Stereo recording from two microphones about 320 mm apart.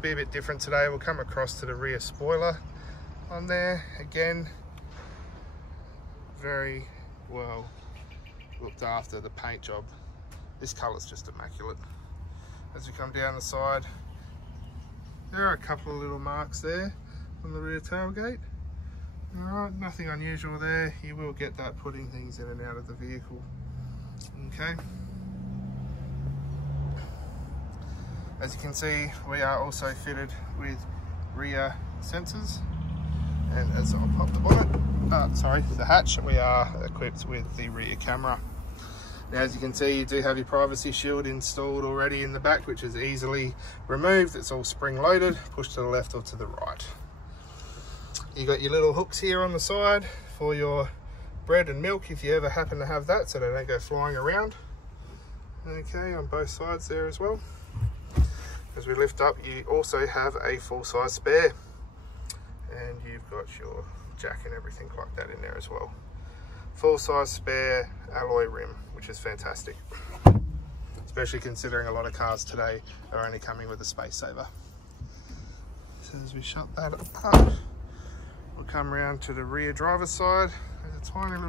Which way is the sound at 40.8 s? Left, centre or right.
Centre.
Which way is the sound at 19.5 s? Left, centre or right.
Centre.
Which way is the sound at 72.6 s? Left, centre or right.
Left.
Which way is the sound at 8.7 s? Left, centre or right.
Centre.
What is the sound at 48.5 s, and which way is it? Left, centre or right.
Speech, centre.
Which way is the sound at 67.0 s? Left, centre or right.
Centre.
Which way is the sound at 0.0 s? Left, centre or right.
Centre.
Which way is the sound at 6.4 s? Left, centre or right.
Centre.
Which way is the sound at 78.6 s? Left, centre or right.
Centre.